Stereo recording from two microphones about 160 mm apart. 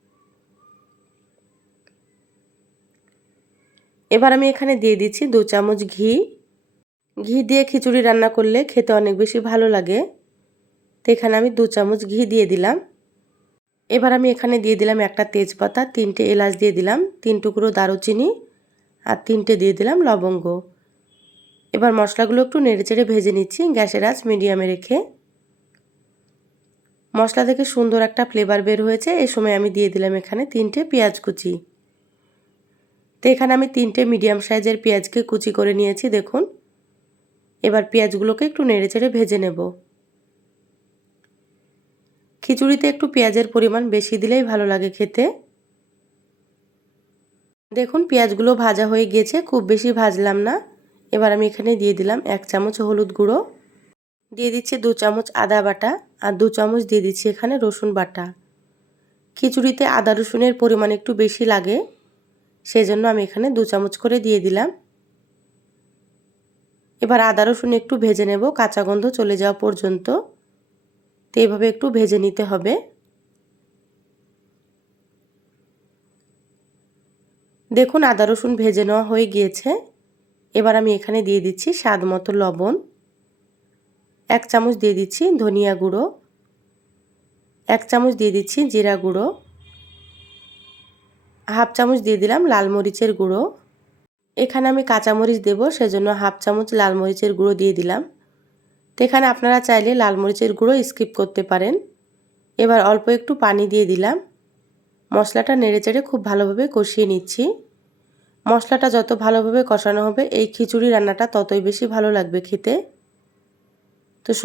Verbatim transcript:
এবার আমি এখানে দিয়ে দিচ্ছি দু চামচ ঘি। ঘি দিয়ে খিচুড়ি রান্না করলে খেতে অনেক বেশি ভালো লাগে, তো এখানে আমি দু চামচ ঘি দিয়ে দিলাম। এবার আমি এখানে দিয়ে দিলাম একটা তেজপাতা, তিনটে এলাচ দিয়ে দিলাম, তিন টুকরো দারুচিনি আর তিনটে দিয়ে দিলাম লবঙ্গ। এবার মশলাগুলো একটু নেড়েচেড়ে ভেজে নিচ্ছি গ্যাসের আঁচ মিডিয়ামে রেখে। মশলা থেকে সুন্দর একটা ফ্লেভার বের হয়েছে। এই সময় আমি দিয়ে দিলাম এখানে তিনটে পেঁয়াজ কুচি। তো এখানে আমি তিনটে মিডিয়াম সাইজের পেঁয়াজকে কুচি করে নিয়েছি দেখুন। এবার পেঁয়াজগুলোকে একটু নেড়েচেড়ে ভেজে নেব। খিচুড়িতে একটু পেঁয়াজের পরিমাণ বেশি দিলেই ভালো লাগে খেতে। দেখুন পেঁয়াজগুলো ভাজা হয়ে গিয়েছে, খুব বেশি ভাজলাম না। এবার আমি এখানে দিয়ে দিলাম এক চামচ হলুদ গুঁড়ো, দিয়ে দিচ্ছি দু চামচ আদা বাটা আর দু চামচ দিয়ে দিচ্ছি এখানে রসুন বাটা। খিচুড়িতে আদা রসুনের পরিমাণ একটু বেশি লাগে, সেই জন্য আমি এখানে দু চামচ করে দিয়ে দিলাম। এবার আদা রসুন একটু ভেজে নেব কাঁচা গন্ধ চলে যাওয়া পর্যন্ত। তো এইভাবে একটু ভেজে নিতে হবে। দেখুন আদা রসুন ভেজে নেওয়া হয়ে গিয়েছে। এবার আমি এখানে দিয়ে দিচ্ছি স্বাদ মতো লবণ, এক চামচ দিয়ে দিচ্ছি ধনিয়া গুঁড়ো, এক চামচ দিয়ে দিচ্ছি জিরা গুঁড়ো, হাফ চামচ দিয়ে দিলাম লাল মরিচের গুঁড়ো। এখানে আমি কাঁচা মরিচ দেবো, সেজন্য হাফ চামচ লাল মরিচের গুঁড়ো দিয়ে দিলাম। তো এখানে আপনারা চাইলে লাল মরিচের গুঁড়ো স্কিপ করতে পারেন। এবার অল্প একটু পানি দিয়ে দিলাম। মশলাটা নেড়েচেড়ে খুব ভালোভাবে কষিয়ে নিচ্ছি। মশলাটা যত ভালোভাবে কষানো হবে এই খিচুড়ি রান্নাটা ততই বেশি ভালো লাগবে খেতে। তো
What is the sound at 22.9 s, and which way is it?
Speech, 15° right (ahead or behind).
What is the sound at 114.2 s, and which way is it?
Speech, 20° right (ahead or behind).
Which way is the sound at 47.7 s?
15° right (ahead or behind).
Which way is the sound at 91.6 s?
15° right (ahead or behind).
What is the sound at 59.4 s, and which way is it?
Speech, 15° right (ahead or behind).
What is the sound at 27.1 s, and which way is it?
Speech, 15° right (ahead or behind).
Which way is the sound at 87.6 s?
20° right (ahead or behind).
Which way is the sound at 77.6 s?
15° right (ahead or behind).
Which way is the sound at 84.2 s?
20° right (ahead or behind).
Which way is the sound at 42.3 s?
15° right (ahead or behind).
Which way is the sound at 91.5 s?
20° right (ahead or behind).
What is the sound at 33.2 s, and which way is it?
Speech, 20° right (ahead or behind).